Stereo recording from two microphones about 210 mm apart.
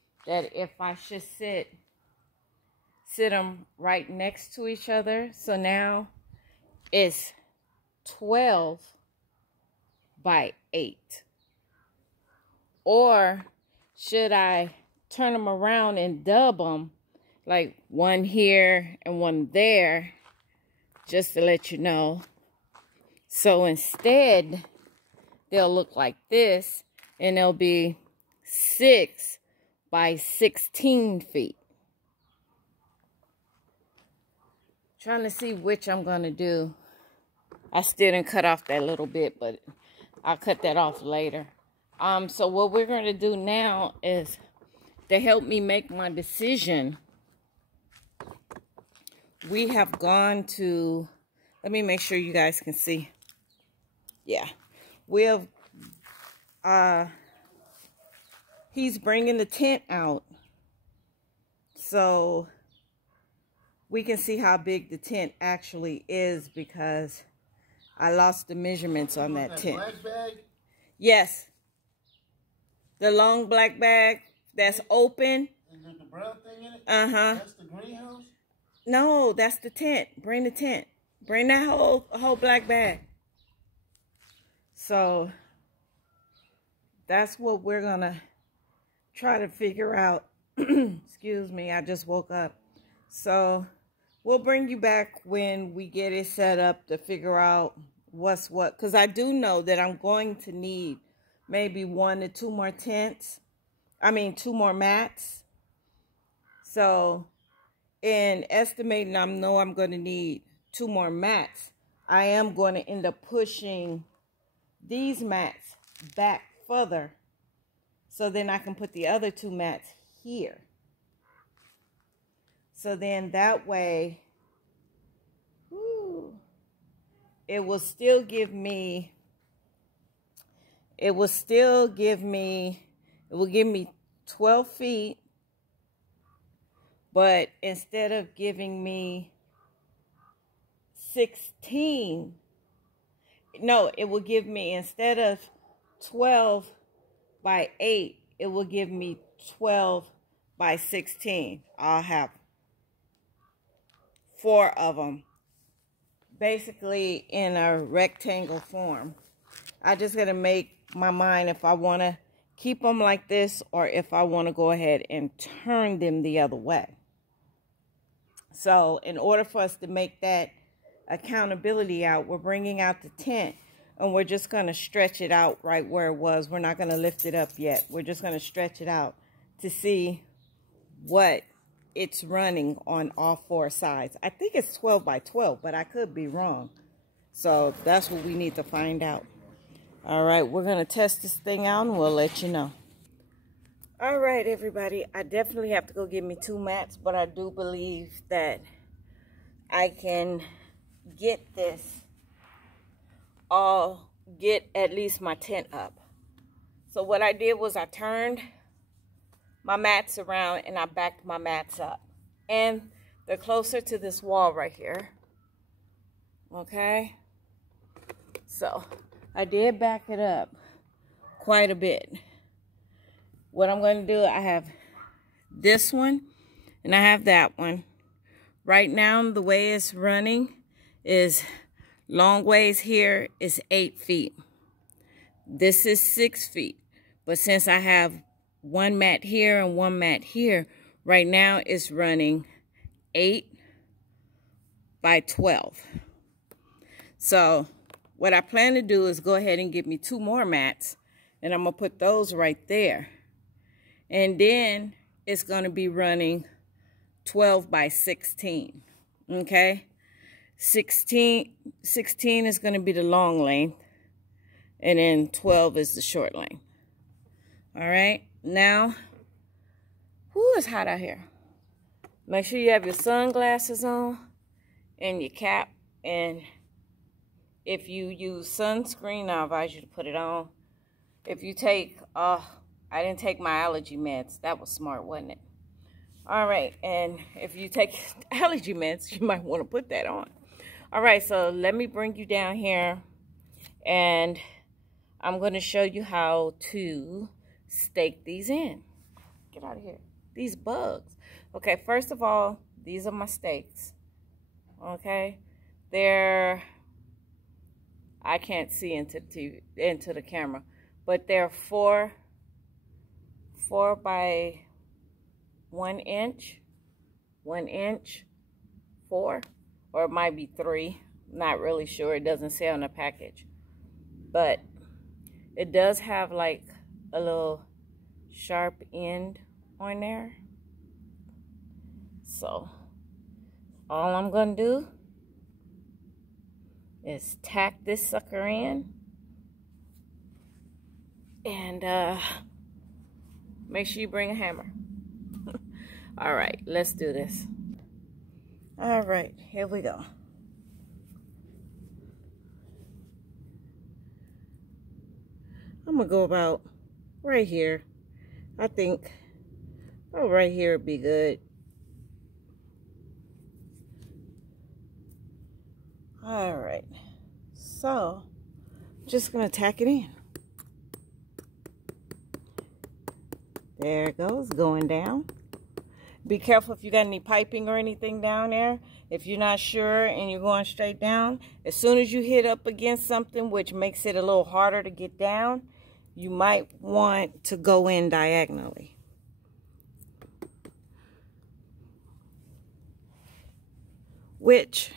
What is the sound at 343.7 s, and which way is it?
A woman's voice, 5° right (ahead or behind).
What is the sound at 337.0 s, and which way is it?
A woman's voice, centre (ahead or behind).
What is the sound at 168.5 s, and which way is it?
Speech, 40° left (ahead or behind).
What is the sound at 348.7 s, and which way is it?
Speech, 20° right (ahead or behind).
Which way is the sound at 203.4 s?
Centre (ahead or behind).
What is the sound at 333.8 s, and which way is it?
A woman's voice, 5° right (ahead or behind).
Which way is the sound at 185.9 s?
40° left (ahead or behind).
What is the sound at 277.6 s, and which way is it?
A woman's voice, 5° right (ahead or behind).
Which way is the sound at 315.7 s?
10° right (ahead or behind).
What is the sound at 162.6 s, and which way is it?
Speech, 40° left (ahead or behind).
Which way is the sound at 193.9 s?
10° right (ahead or behind).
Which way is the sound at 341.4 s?
5° right (ahead or behind).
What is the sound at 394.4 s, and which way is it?
Speech, 45° right (ahead or behind).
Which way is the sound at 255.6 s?
45° left (ahead or behind).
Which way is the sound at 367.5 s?
20° right (ahead or behind).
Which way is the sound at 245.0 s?
45° left (ahead or behind).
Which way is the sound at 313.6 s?
10° right (ahead or behind).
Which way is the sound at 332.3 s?
5° right (ahead or behind).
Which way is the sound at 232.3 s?
55° left (ahead or behind).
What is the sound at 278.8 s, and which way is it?
A woman's voice, centre (ahead or behind).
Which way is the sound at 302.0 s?
10° right (ahead or behind).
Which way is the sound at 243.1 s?
50° left (ahead or behind).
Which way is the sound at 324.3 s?
10° right (ahead or behind).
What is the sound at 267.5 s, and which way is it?
Speech, 45° left (ahead or behind).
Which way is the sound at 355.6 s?
50° right (ahead or behind).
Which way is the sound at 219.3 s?
20° left (ahead or behind).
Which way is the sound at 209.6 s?
5° right (ahead or behind).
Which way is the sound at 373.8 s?
35° right (ahead or behind).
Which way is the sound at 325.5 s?
10° right (ahead or behind).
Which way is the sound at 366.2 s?
20° right (ahead or behind).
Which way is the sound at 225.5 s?
55° left (ahead or behind).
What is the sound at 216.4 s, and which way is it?
Speech, 35° right (ahead or behind).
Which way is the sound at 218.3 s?
10° right (ahead or behind).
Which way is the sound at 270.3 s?
Centre (ahead or behind).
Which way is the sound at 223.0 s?
25° left (ahead or behind).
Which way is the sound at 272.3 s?
10° right (ahead or behind).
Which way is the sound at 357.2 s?
50° right (ahead or behind).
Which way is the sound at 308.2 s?
5° right (ahead or behind).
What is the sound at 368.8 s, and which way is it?
Speech, 25° right (ahead or behind).